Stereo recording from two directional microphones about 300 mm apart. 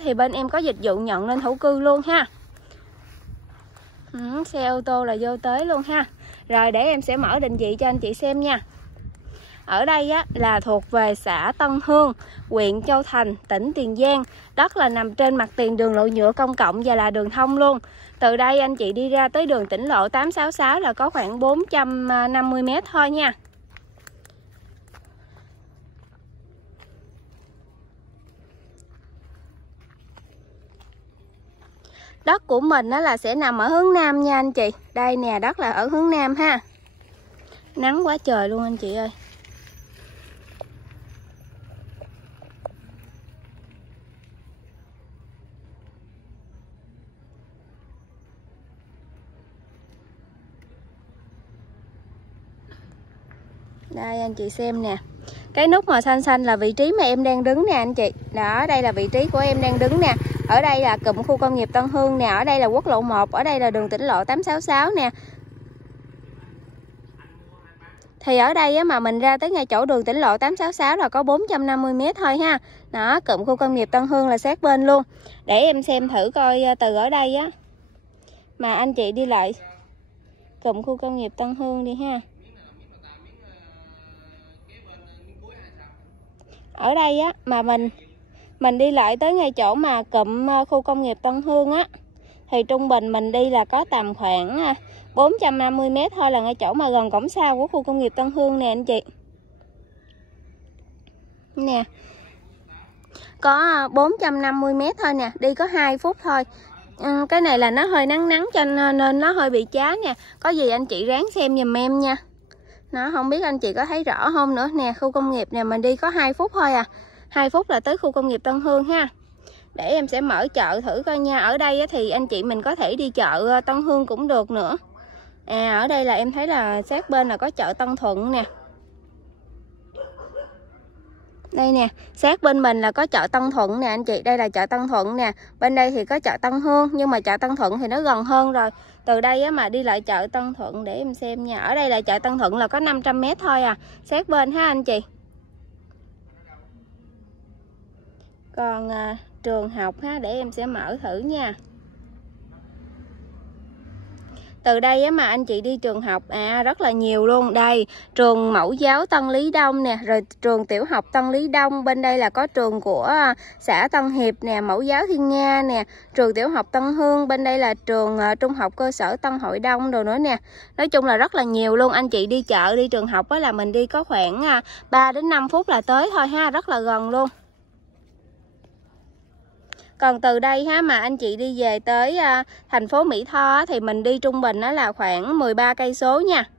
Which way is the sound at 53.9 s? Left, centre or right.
Centre.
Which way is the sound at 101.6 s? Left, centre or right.
Right.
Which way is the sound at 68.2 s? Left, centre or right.
Centre.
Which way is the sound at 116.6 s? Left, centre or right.
Centre.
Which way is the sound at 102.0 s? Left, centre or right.
Right.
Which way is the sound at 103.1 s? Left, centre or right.
Centre.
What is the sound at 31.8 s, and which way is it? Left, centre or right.
A woman's voice, centre.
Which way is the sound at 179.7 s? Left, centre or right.
Centre.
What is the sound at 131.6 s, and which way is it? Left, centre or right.
A woman's voice, right.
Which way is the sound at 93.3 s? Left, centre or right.
Right.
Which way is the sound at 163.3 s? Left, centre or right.
Centre.